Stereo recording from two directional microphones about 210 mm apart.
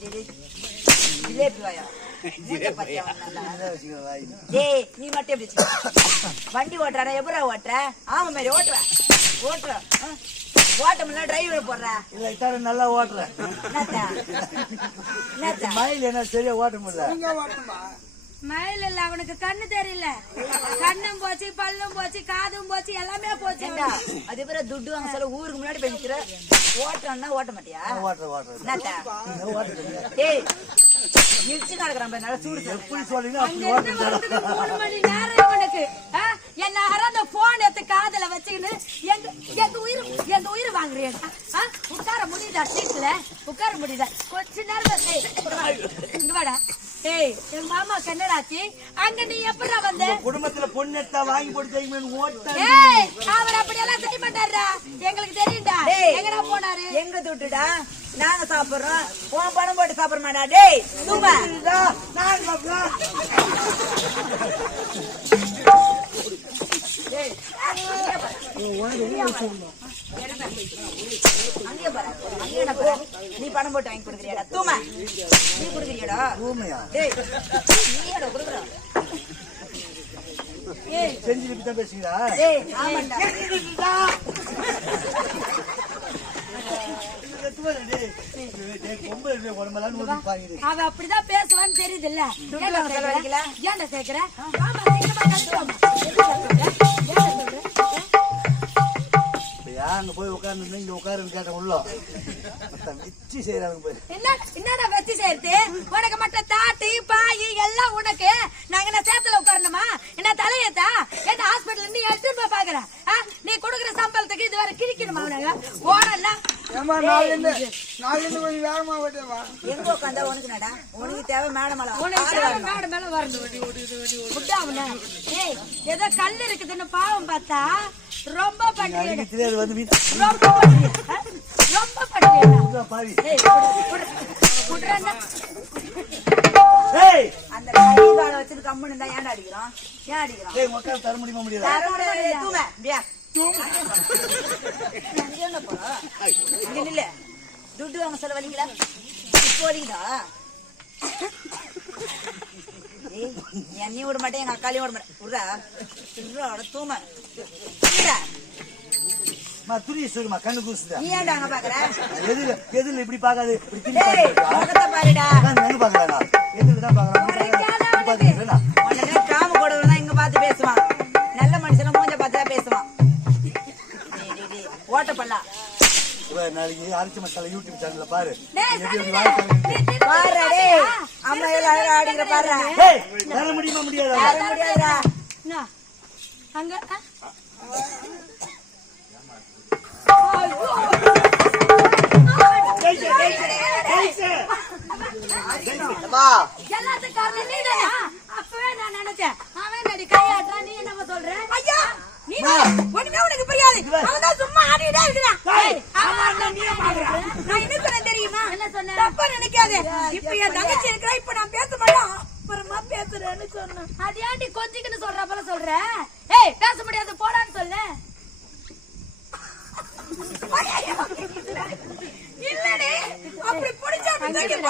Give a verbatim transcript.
జిలేబీ நீ மட்டும் எப்படி வண்டி ஓட்டுறாரா எப்படா ஓட்டுற? ஆமா மாதிரி ஓட்டுற ஓட்டுற ஓட்டம்ல டிரைவர் போடுற இல்ல இத்தார நல்லா ஓட்டுற மயில் என்ன சரியா ஓட்ட முடியல. மயில் இல்ல அவனுக்கு கண்ணு தெரியல, கண்ணும் போச்சு பல்லும் போச்சு காதும் போச்சு எல்லாமே போச்சு. அதே பேர துட்டு வாங்க சொல்ல ஊருக்கு முன்னாடி போய் நிக்கிற ஓட்டுறா ஓட்ட மாட்டியா? ஓட்டுற ஓட்டுற ஏய் இடிச்சு நடக்கிறான் நல்லா சூடு எப்படி சொல்றீங்க? மூணு மணி நேரம் இவனுக்கு என்ன அந்த போன் எடுத்து காதல வச்சுக்கின்னு எங்க எங்க உயிர் எங்க உயிர் வாங்குறீங்க. உட்கார முடியுதா? சீட்ல உட்கார முடியுதா? கொஞ்ச நேரம் இங்க வாடா. ஏய் எங்க மாமா கண்ணடாச்சி அங்க நீ எப்படா வந்த? குடும்பத்துல பொண்ணு எடுத்தா வாங்கி போட்டு ஓட்ட. ஏய் அவர் அப்படி எல்லாம் செய்ய மாட்டாரா, எங்களுக்கு தெரியும்டா. எங்கடா போனாரு? எங்க துட்டுடா நாங்க சாப்பிடுறோம், உன் பணம் போட்டு சாப்பிட மாட்டா. டேய் தூங்க நாங்க சாப்பிடுறோம். நீ பணம் போட்டு வாங்கி கொடுக்குறியாடா? தூமா நீ கொடுக்குறியாடா? நீடா கொடுக்குற செஞ்சு பேசுறா? அவ அப்படிதான் பேசுவான்னு தெரியுது இல்ல? ஏன்டா கேக்குற? அங்க போய் உட்கார்ந்து இங்க உட்காருன்னு கேட்ட உள்ள வச்சு செய்யறாங்க. என்னடா வச்சு செய்யறது? உனக்கு மட்டும் தாட்டி பாயி எல்லாம் உனக்கு. நாங்க என்ன சேத்துல உட்காரணுமா? என்ன தலையத்தா? என்ன ஹாஸ்பிட்டல் நீ எடுத்து போய் பாக்குற? நீ கொடுக்குற சம்பளத்துக்கு இது வரை கிழிக்கணுமா? நாங்க ஓடல எங்க உட்காந்தா உனக்கு நடா? உனக்கு தேவை மேடம் மேடம் மேல வரணும். ஏதோ கல் இருக்குதுன்னு பாவம் பார்த்தா ரொம்ப பண்றியா? ரொம்ப பண்றியா? ரொம்ப பண்றியா? அந்த கை கால வச்சுட்டு கம்முன்னு இருந்தா ஏன் அடிக்கிறோம்? ஏன் அடிக்கிறோம்? தர முடியுமா? முடியாது. துட்டு வாங்க சொல்ல வரீங்களா? போறீங்களா? என்னையும் விட மாட்டேன், எங்க அக்காலையும் விட மாட்டேன். விடுறா விடுறா தூம துணி சொல்லுமா கண்ணு கூசுதா? நீ ஏன்டா அங்க பாக்குற? எதுல எதுல இப்படி பாக்காது பாருடா. பாக்குறாங்க எதுலதான் பாக்குறாங்க. காம கொடுனா இங்க பாத்து பேசுவான். நல்ல மனுஷன மூஞ்ச பார்த்தா பேசுவான். ஓட்ட பல்லா நாளைக்கு அரிசி மசாலா யூடியூப் சேனல்ல பாரு. பாரு டேய் அம்மா எல்லாம் ஆடிற பாரு. டேய் தர முடியுமா? முடியாதா? தர முடியாதா? நான் அங்க எல்லாத்துக்கும் காரணம் நீதானா? அப்பவே நான் நினைச்சேன் அவன் நடி கையாட்டுறான். நீ என்ன சொல்ற? ஐயா நீ ஒண்ணுமே உனக்கு புரியாது. அவன் தான் சும்மா ஆடிட்டே இருக்கிறான். நான் என்ன சொன்னேன் தெரியுமா? என்ன சொன்னேன்? தப்பா நினைக்காத. இப்ப என் தங்கச்சி இருக்கிறா, இப்ப நான் பேச மாட்டேன், அப்புறமா பேசுறேன்னு சொன்னேன். அது ஏன்டி கொஞ்சிக்குன்னு சொல்ற போல சொல்ற? ஏய் பேச முடியாது போடான்னு சொல்லு. இல்லடி அப்படி புடிச்சா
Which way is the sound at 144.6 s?
40° left (ahead or behind).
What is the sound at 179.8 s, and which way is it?
Music, 5° right (ahead or behind).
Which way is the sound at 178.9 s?
10° right (ahead or behind).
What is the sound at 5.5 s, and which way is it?
Speech, 15° left (ahead or behind).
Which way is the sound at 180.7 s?
Centre (ahead or behind).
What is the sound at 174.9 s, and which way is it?
Snake, centre (ahead or behind).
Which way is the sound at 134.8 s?
Centre (ahead or behind).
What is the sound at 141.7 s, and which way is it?
Speech, centre (ahead or behind).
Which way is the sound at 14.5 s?
55° left (ahead or behind).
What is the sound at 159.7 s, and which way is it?
Speech, 15° right (ahead or behind).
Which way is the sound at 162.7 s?
10° right (ahead or behind).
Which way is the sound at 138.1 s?
10° left (ahead or behind).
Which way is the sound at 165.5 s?
10° right (ahead or behind).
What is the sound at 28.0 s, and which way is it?
Speech, 15° right (ahead or behind).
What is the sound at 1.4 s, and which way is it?
Speech, centre (ahead or behind).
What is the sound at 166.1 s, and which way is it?
Tabla, 5° right (ahead or behind).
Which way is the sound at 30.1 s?
Centre (ahead or behind).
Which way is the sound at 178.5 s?
10° left (ahead or behind).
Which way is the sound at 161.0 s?
15° left (ahead or behind).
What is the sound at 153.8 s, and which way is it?
Speech, 10° right (ahead or behind).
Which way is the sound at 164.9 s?
5° left (ahead or behind).